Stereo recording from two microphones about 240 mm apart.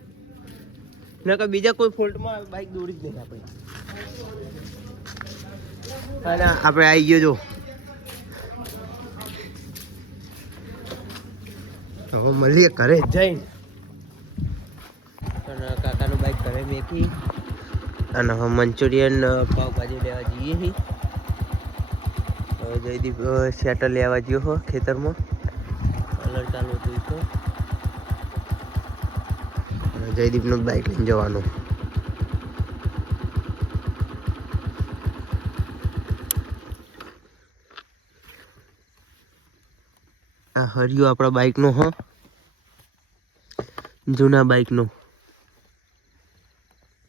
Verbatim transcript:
નકર બીજા કોઈ ફોલ્ટમાં બાઇક દોડી જ નહીં આપણે. અને આપણે આવી ગયો જો હવે મળીએ ઘરે જઈને. અને કાકાનું બાઇક ઘરે મેકી અને હવે મંચુરિયન પાવભાજી લેવા જઈએ છીએ. હવે જયદીપ શેટર લેવા ગયો હો ખેતરમાં, કલર ચાલુ હતું તો જયદીપનું બાઇક લઈને જવાનું. આ હરિયો આપણા બાઇકનો હો, જૂના બાઇકનો.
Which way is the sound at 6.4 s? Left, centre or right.
Centre.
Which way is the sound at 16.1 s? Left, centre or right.
Left.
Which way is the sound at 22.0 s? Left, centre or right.
Left.